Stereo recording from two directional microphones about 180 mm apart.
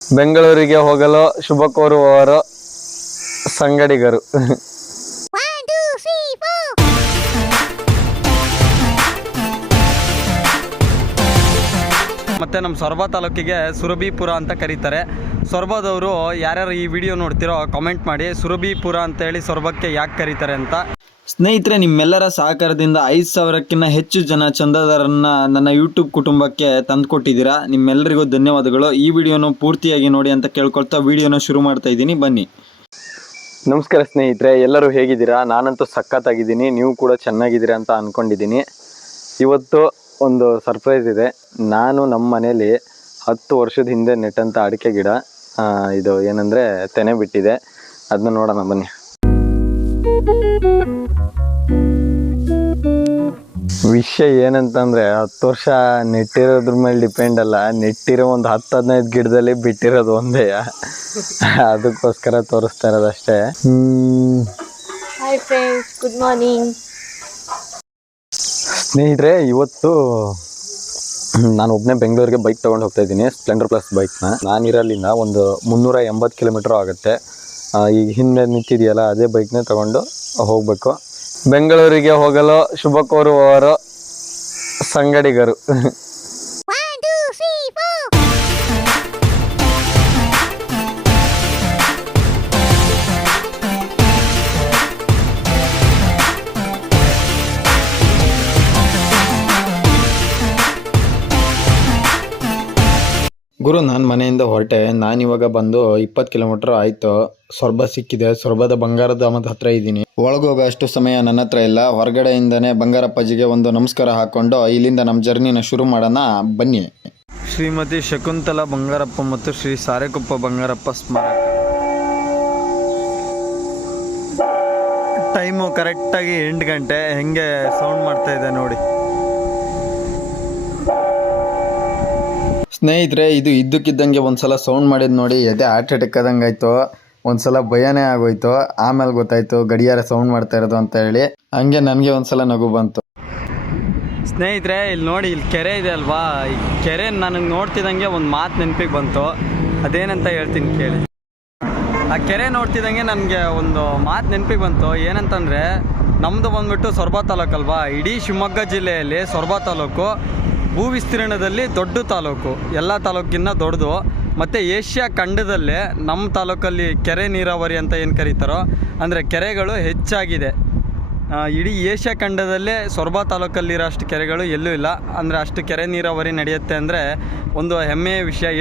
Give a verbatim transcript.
ಬೆಂಗಳೂರಿಗೆ ಹೋಗಲು ಶುಭ ಕೋರುವವರು ಸಂಗಡಿಗರು. ಮತ್ತು ನಮ್ಮ ಸೊರಬ ತಾಲೂಕಿಗೆ ಸುರಭಿಪುರ ಅಂತ ಕರೀತಾರೆ. ಸೊರಬದವರು ಯಾರ್ಯಾರು ಈ ವಿಡಿಯೋ ನೋಡ್ತಿರೋ ಕಾಮೆಂಟ್ ಮಾಡಿ, ಸುರಭಿಪುರ ಅಂತೇಳಿ ಸೊರಬಕ್ಕೆ ಯಾಕೆ ಕರೀತಾರೆ ಅಂತ. ಸ್ನೇಹಿತರೆ, ನಿಮ್ಮೆಲ್ಲರ ಸಹಕಾರದಿಂದ ಐದು ಸಾವಿರಕ್ಕಿಂತ ಹೆಚ್ಚು ಜನ ಚಂದಾದಾರರನ್ನು ನನ್ನ ಯೂಟ್ಯೂಬ್ ಕುಟುಂಬಕ್ಕೆ ತಂದುಕೊಟ್ಟಿದ್ದೀರಾ. ನಿಮ್ಮೆಲ್ಲರಿಗೂ ಧನ್ಯವಾದಗಳು. ಈ ವಿಡಿಯೋನು ಪೂರ್ತಿಯಾಗಿ ನೋಡಿ ಅಂತ ಕೇಳ್ಕೊಳ್ತಾ ವಿಡಿಯೋನ ಶುರು ಮಾಡ್ತಾ ಇದ್ದೀನಿ, ಬನ್ನಿ. ನಮಸ್ಕಾರ ಸ್ನೇಹಿತರೆ, ಎಲ್ಲರೂ ಹೇಗಿದ್ದೀರಾ? ನಾನಂತೂ ಸಖತ್ತಾಗಿದ್ದೀನಿ, ನೀವು ಕೂಡ ಚೆನ್ನಾಗಿದ್ದೀರಾ ಅಂತ ಅಂದ್ಕೊಂಡಿದ್ದೀನಿ. ಇವತ್ತು ಒಂದು ಸರ್ಪ್ರೈಸ್ ಇದೆ. ನಾನು ನಮ್ಮ ಮನೇಲಿ ಹತ್ತು ವರ್ಷದ ಹಿಂದೆ ನೆಟ್ಟಂಥ ಅಡಿಕೆ ಗಿಡ ಇದು ಏನಂದರೆ ತೆನೆ ಬಿಟ್ಟಿದೆ. ಅದನ್ನ ನೋಡೋಣ ಬನ್ನಿ. ವಿಷಯ ಏನಂತಂದರೆ, ಹತ್ತು ವರ್ಷ ನೆಟ್ಟಿರೋದ್ರ ಮೇಲೆ ಡಿಪೆಂಡ್ ಅಲ್ಲ, ನೆಟ್ಟಿರೋ ಒಂದು ಹತ್ತು ಹದಿನೈದು ಗಿಡದಲ್ಲಿ ಬಿಟ್ಟಿರೋದು ಒಂದೇ, ಅದಕ್ಕೋಸ್ಕರ ತೋರಿಸ್ತಾ ಇರೋದು ಅಷ್ಟೇ. Hi friends, good morning. ಸ್ನೇಹಿತರೆ, ಇವತ್ತು ನಾನು ಒಬ್ಬನೇ ಬೆಂಗಳೂರಿಗೆ ಬೈಕ್ ತೊಗೊಂಡು ಹೋಗ್ತಾ ಇದ್ದೀನಿ, ಸ್ಪ್ಲೆಂಡರ್ ಪ್ಲಸ್ ಬೈಕ್ನ. ನಾನಿರಲ್ಲಿಂದ ಒಂದು ಮುನ್ನೂರ ಎಂಬತ್ತು ಕಿಲೋಮೀಟ್ರ್ ಆಗುತ್ತೆ. ಈಗ ಹಿಂದೆ ನಿಂತಿದೆಯಲ್ಲ ಅದೇ ಬೈಕ್ನೇ ತೊಗೊಂಡು ಹೋಗಬೇಕು. ಬೆಂಗಳೂರಿಗೆ ಹೋಗಲು ಶುಭ ಕೋರುವವರು ಸಂಗಡಿಗರು. ಗುರು, ನಾನು ಮನೆಯಿಂದ ಹೊರಟೆ. ನಾನಿವಾಗ ಬಂದು ಇಪ್ಪತ್ತು ಕಿಲೋಮೀಟ್ರ್ ಆಯಿತು. ಸೊರಬ ಸಿಕ್ಕಿದೆ. ಸೊರಬದ ಬಂಗಾರದ ಮಠದ ಹತ್ರ ಇದ್ದೀನಿ. ಒಳಗೋಗೋ ಅಷ್ಟು ಸಮಯ ನನ್ನ ಹತ್ರ ಇಲ್ಲ. ಹೊರಗಡೆಯಿಂದನೇ ಬಂಗಾರಪ್ಪಾಜಿಗೆ ಒಂದು ನಮಸ್ಕಾರ ಹಾಕ್ಕೊಂಡು ಇಲ್ಲಿಂದ ನಮ್ಮ ಜರ್ನಿನ ಶುರು ಮಾಡೋಣ, ಬನ್ನಿ. ಶ್ರೀಮತಿ ಶಕುಂತಲಾ ಬಂಗಾರಪ್ಪ ಮತ್ತು ಶ್ರೀ ಸಾರೆಕೊಪ್ಪ ಬಂಗಾರಪ್ಪ ಸ್ಮಾರಕ. ಟೈಮು ಕರೆಕ್ಟಾಗಿ ಎಂಟು ಗಂಟೆ. ಹೆಂಗೆ ಸೌಂಡ್ ಮಾಡ್ತಾ ಇದೆ ನೋಡಿ. ಸ್ನೇಹಿತರೆ, ಇದು ಇದ್ದಕ್ಕಿದ್ದಂಗೆ ಒಂದ್ಸಲ ಸೌಂಡ್ ಮಾಡಿದ್ ನೋಡಿ, ಎದೆ ಹಾರ್ಟ್ ಅಟ್ಯಾಕ್ ಆದಂಗೆ ಆಯಿತು. ಒಂದ್ಸಲ ಭಯನೇ ಆಗೋಯ್ತು. ಆಮೇಲೆ ಗೊತ್ತಾಯ್ತು ಗಡಿಯಾರ ಸೌಂಡ್ ಮಾಡ್ತಾ ಇರೋದು ಅಂತ ಹೇಳಿ. ಹಂಗೆ ನನಗೆ ಒಂದ್ಸಲ ನಗು ಬಂತು. ಸ್ನೇಹಿತರೆ, ಇಲ್ಲಿ ನೋಡಿ, ಇಲ್ಲಿ ಕೆರೆ ಇದೆ ಅಲ್ವಾ, ಈ ಕೆರೆ ನನಗೆ ನೋಡ್ತಿದ್ದಂಗೆ ಒಂದು ಮಾತು ನೆನಪಿಗೆ ಬಂತು. ಅದೇನಂತ ಹೇಳ್ತೀನಿ ಕೇಳಿ. ಆ ಕೆರೆ ನೋಡ್ತಿದ್ದಂಗೆ ನನಗೆ ಒಂದು ಮಾತು ನೆನಪಿಗೆ ಬಂತು. ಏನಂತಂದರೆ, ನಮ್ಮದು ಬಂದ್ಬಿಟ್ಟು ಸೊರಬ ತಾಲೂಕಲ್ವಾ. ಇಡೀ ಶಿವಮೊಗ್ಗ ಜಿಲ್ಲೆಯಲ್ಲಿ ಸೊರಬ ತಾಲೂಕು ಭೂ ವಿಸ್ತೀರ್ಣದಲ್ಲಿ ದೊಡ್ಡ ತಾಲೂಕು, ಎಲ್ಲ ತಾಲೂಕಿನ ದೊಡ್ಡದು. ಮತ್ತು ಏಷ್ಯಾ ಖಂಡದಲ್ಲೇ ನಮ್ಮ ತಾಲೂಕಲ್ಲಿ ಕೆರೆ ನೀರಾವರಿ ಅಂತ ಏನು ಕರೀತಾರೋ, ಅಂದರೆ ಕೆರೆಗಳು ಹೆಚ್ಚಾಗಿದೆ. ಇಡೀ ಏಷ್ಯಾ ಖಂಡದಲ್ಲೇ ಸೊರಬ ತಾಲೂಕಲ್ಲಿರೋ ಅಷ್ಟು ಕೆರೆಗಳು ಎಲ್ಲೂ ಇಲ್ಲ. ಅಂದರೆ ಅಷ್ಟು ಕೆರೆ ನೀರಾವರಿ ನಡೆಯುತ್ತೆ ಅಂದರೆ ಒಂದು ಹೆಮ್ಮೆಯ ವಿಷಯ.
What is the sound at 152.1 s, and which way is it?
Speech, centre (ahead or behind).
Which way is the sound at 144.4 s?
5° left (ahead or behind).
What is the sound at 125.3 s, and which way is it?
Speech, 15° left (ahead or behind).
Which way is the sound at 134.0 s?
35° left (ahead or behind).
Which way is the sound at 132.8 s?
40° left (ahead or behind).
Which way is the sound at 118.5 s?
Centre (ahead or behind).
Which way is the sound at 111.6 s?
40° left (ahead or behind).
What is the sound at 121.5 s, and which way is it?
Train, 50° left (ahead or behind).